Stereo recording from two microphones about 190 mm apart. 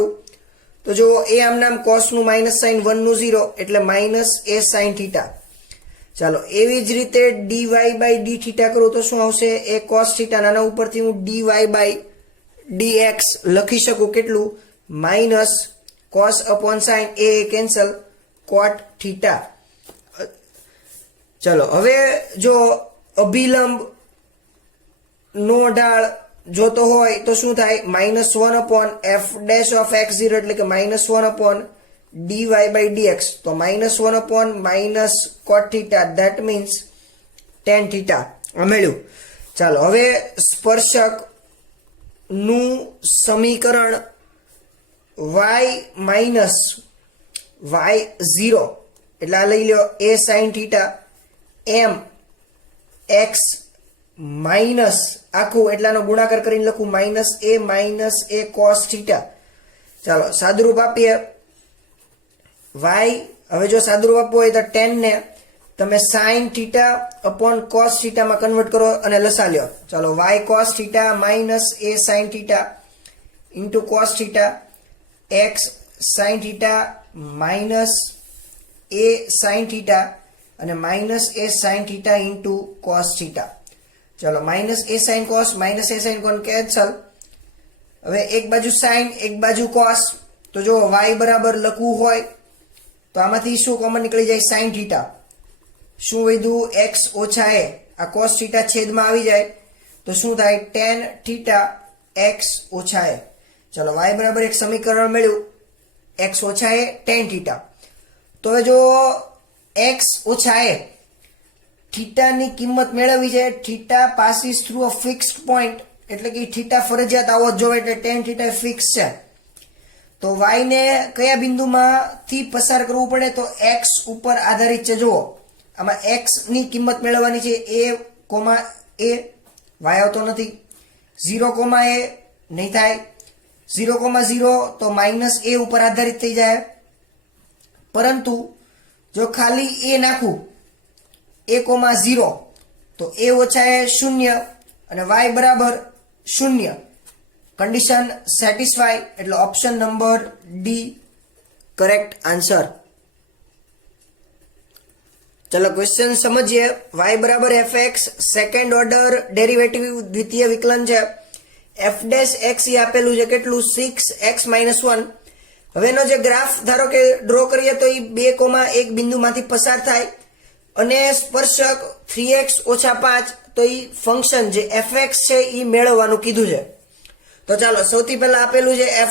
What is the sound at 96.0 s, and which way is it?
Speech, 45° left (ahead or behind).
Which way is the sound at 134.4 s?
45° left (ahead or behind).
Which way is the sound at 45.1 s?
50° left (ahead or behind).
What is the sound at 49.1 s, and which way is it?
Speech, 45° left (ahead or behind).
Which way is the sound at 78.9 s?
50° left (ahead or behind).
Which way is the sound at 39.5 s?
50° left (ahead or behind).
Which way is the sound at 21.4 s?
60° left (ahead or behind).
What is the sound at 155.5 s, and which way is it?
Speech, 45° left (ahead or behind).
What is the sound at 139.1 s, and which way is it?
Speech, 50° left (ahead or behind).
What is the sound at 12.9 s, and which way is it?
Speech, 45° left (ahead or behind).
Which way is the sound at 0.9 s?
50° left (ahead or behind).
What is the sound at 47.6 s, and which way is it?
Speech, 50° left (ahead or behind).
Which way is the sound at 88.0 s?
50° left (ahead or behind).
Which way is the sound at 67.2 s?
45° left (ahead or behind).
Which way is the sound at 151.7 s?
55° left (ahead or behind).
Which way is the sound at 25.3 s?
50° left (ahead or behind).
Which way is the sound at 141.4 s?
50° left (ahead or behind).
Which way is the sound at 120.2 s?
50° left (ahead or behind).